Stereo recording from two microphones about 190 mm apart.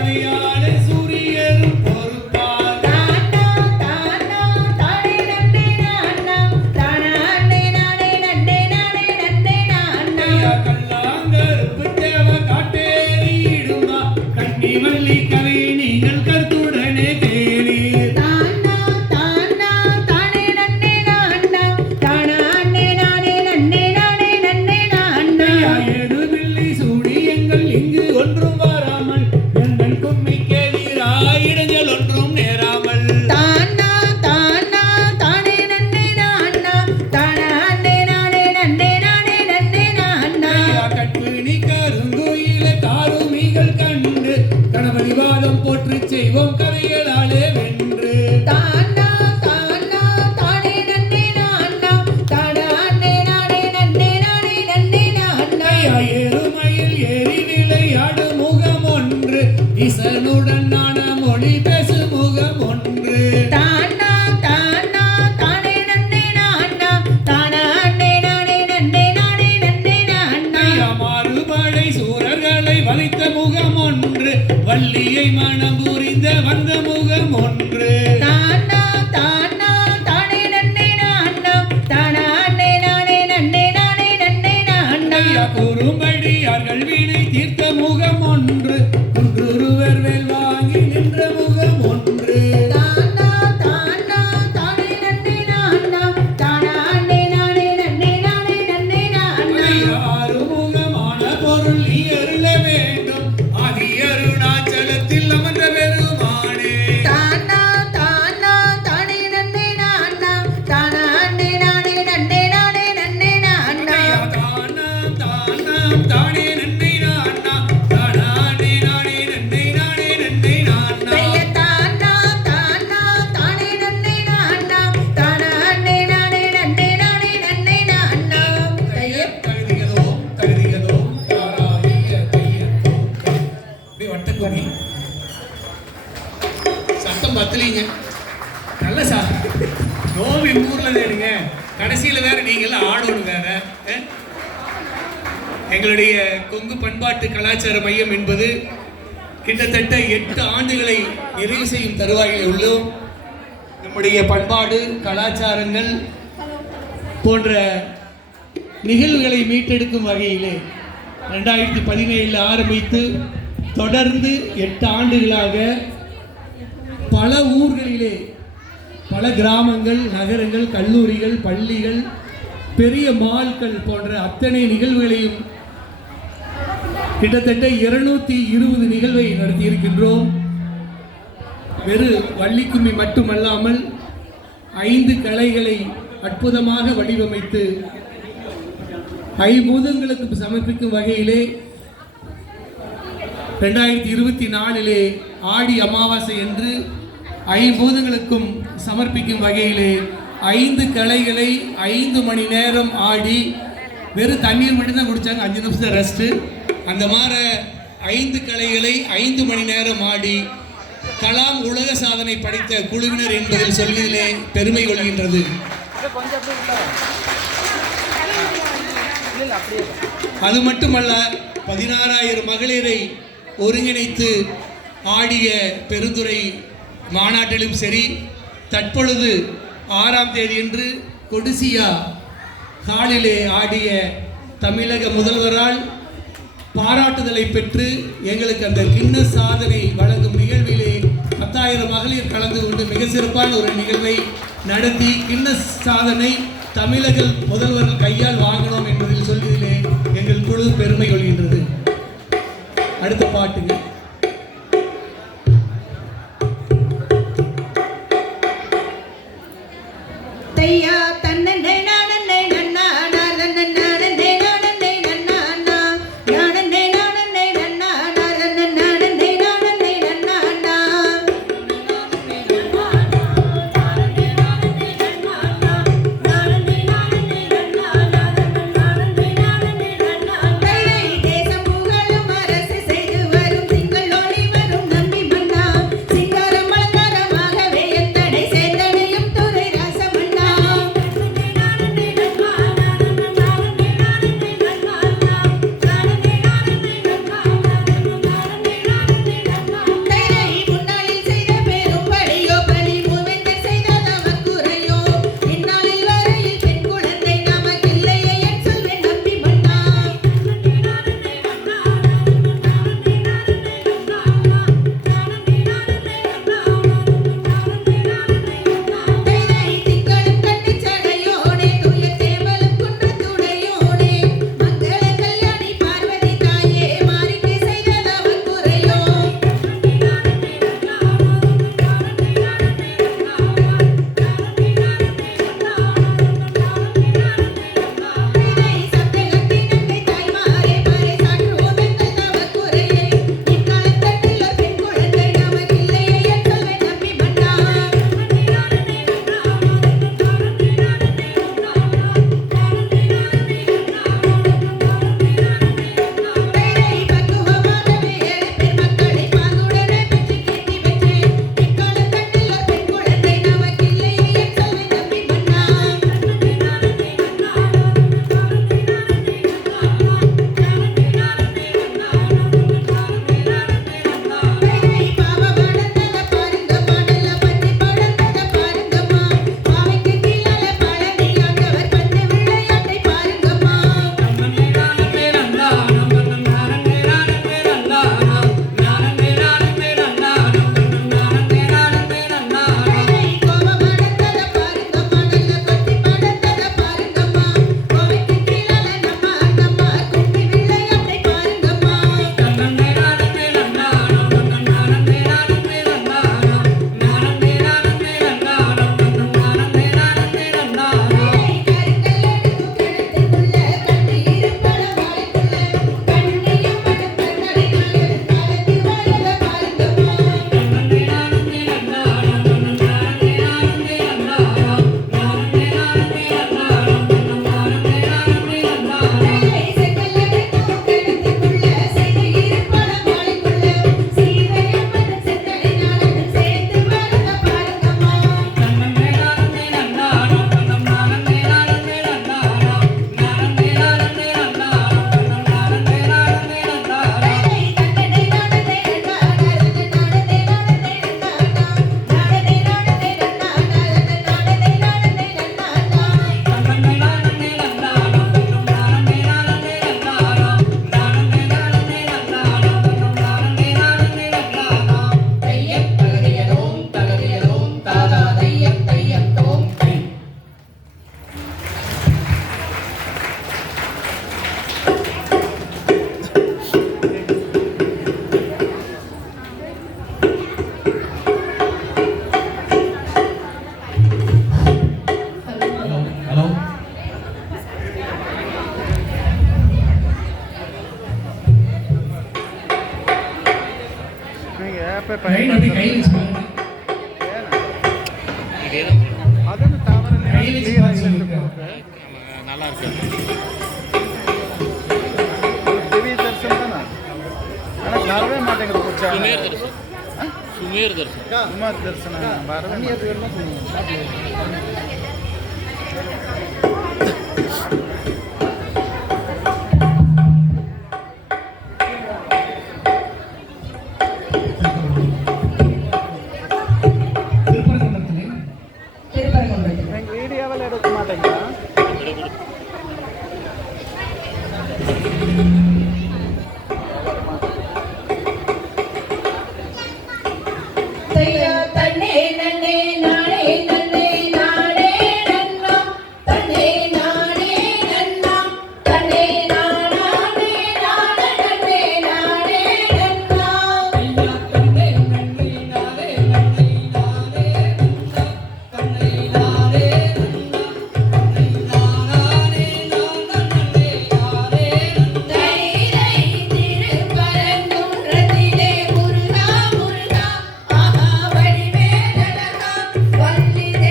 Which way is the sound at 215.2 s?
65° left (ahead or behind).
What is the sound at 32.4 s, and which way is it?
Music, 60° left (ahead or behind).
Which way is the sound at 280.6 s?
65° left (ahead or behind).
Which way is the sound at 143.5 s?
65° left (ahead or behind).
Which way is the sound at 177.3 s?
65° left (ahead or behind).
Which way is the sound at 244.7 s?
65° left (ahead or behind).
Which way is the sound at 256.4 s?
65° left (ahead or behind).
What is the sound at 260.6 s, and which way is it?
Music, 65° left (ahead or behind).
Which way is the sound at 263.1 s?
65° left (ahead or behind).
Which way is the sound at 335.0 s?
60° left (ahead or behind).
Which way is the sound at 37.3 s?
60° left (ahead or behind).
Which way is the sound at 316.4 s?
65° left (ahead or behind).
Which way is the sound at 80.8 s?
65° left (ahead or behind).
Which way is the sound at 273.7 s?
60° left (ahead or behind).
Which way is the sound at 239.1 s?
65° left (ahead or behind).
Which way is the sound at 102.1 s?
40° left (ahead or behind).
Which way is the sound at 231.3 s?
55° left (ahead or behind).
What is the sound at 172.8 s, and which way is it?
A man's voice, 70° left (ahead or behind).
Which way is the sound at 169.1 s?
65° left (ahead or behind).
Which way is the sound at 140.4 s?
55° left (ahead or behind).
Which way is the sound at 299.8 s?
55° left (ahead or behind).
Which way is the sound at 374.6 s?
60° left (ahead or behind).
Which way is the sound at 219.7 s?
70° left (ahead or behind).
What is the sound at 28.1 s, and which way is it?
Music, 35° right (ahead or behind).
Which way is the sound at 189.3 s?
65° left (ahead or behind).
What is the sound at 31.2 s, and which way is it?
Music, 35° left (ahead or behind).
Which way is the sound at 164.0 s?
45° left (ahead or behind).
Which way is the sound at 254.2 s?
65° left (ahead or behind).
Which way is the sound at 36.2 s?
60° left (ahead or behind).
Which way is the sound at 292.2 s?
60° left (ahead or behind).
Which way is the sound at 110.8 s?
50° left (ahead or behind).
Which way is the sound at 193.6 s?
70° left (ahead or behind).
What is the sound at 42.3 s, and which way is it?
Music, 55° left (ahead or behind).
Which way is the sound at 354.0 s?
55° left (ahead or behind).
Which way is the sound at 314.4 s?
65° left (ahead or behind).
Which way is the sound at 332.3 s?
60° left (ahead or behind).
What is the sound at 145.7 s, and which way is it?
A man's voice, 65° left (ahead or behind).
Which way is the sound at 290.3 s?
60° left (ahead or behind).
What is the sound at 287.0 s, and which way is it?
Music, 65° left (ahead or behind).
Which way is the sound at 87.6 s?
60° left (ahead or behind).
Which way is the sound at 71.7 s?
70° left (ahead or behind).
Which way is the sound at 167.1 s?
65° left (ahead or behind).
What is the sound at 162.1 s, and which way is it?
A man's voice, 45° left (ahead or behind).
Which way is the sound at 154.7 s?
25° left (ahead or behind).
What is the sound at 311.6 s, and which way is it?
Music, 65° left (ahead or behind).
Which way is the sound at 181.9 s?
70° left (ahead or behind).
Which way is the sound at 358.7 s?
60° left (ahead or behind).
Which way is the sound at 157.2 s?
70° left (ahead or behind).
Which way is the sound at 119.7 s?
60° left (ahead or behind).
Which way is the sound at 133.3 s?
45° left (ahead or behind).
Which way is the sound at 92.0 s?
55° left (ahead or behind).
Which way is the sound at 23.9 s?
45° right (ahead or behind).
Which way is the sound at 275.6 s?
65° left (ahead or behind).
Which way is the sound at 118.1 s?
65° left (ahead or behind).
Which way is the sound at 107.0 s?
55° left (ahead or behind).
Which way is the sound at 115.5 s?
55° left (ahead or behind).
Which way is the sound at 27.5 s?
55° right (ahead or behind).